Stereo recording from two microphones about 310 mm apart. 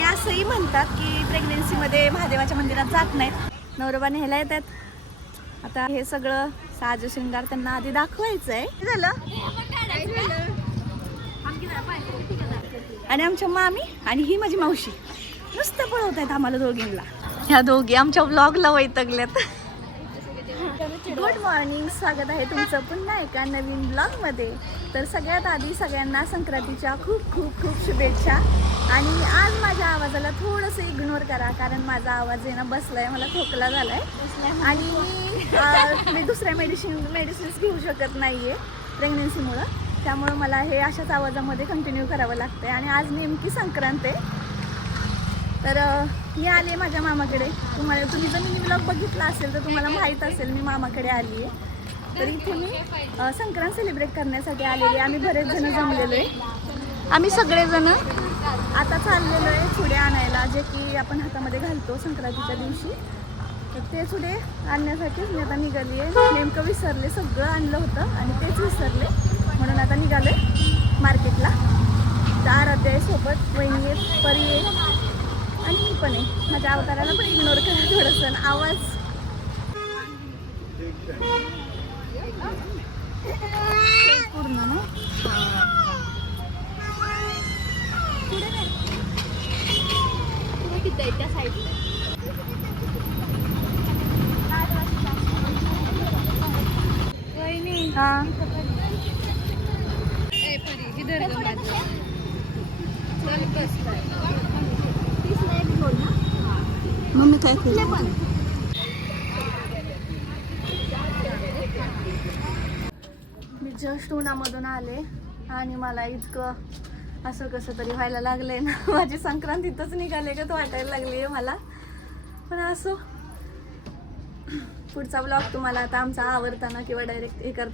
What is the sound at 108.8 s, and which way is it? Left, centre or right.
Vehicle, left.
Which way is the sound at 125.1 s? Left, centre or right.
Centre.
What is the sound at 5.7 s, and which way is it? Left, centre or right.
A woman's voice, centre.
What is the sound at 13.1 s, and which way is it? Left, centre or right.
A woman's voice, centre.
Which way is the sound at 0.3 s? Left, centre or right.
Centre.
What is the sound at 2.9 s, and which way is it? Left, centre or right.
A woman's voice, centre.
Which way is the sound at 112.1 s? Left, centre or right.
Left.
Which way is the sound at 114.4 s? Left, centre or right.
Centre.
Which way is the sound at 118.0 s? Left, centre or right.
Centre.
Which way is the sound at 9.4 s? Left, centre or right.
Centre.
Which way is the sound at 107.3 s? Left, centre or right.
Centre.